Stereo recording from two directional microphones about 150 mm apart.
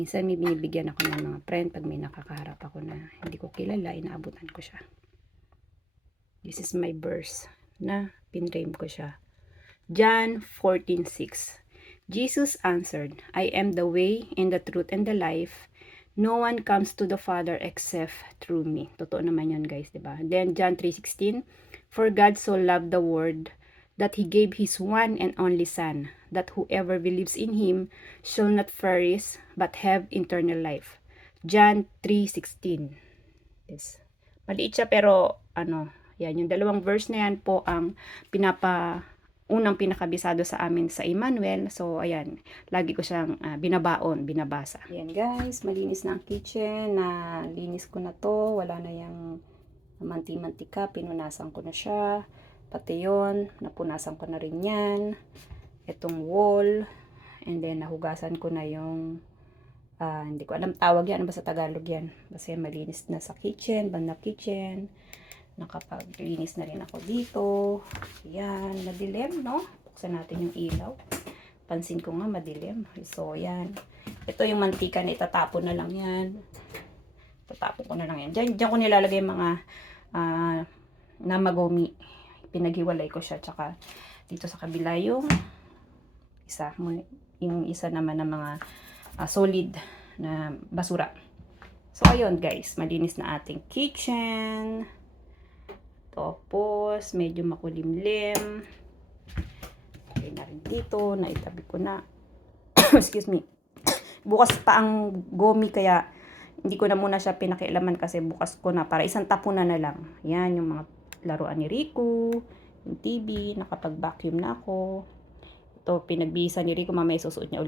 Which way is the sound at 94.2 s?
15° right (ahead or behind).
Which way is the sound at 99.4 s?
10° left (ahead or behind).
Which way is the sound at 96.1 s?
5° right (ahead or behind).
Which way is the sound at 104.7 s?
20° left (ahead or behind).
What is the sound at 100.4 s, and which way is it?
Speech, 20° left (ahead or behind).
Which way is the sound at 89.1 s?
10° right (ahead or behind).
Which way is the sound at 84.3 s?
5° right (ahead or behind).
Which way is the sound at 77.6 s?
25° left (ahead or behind).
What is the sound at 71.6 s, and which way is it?
Speech, 5° left (ahead or behind).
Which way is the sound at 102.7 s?
15° left (ahead or behind).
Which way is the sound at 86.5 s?
Centre (ahead or behind).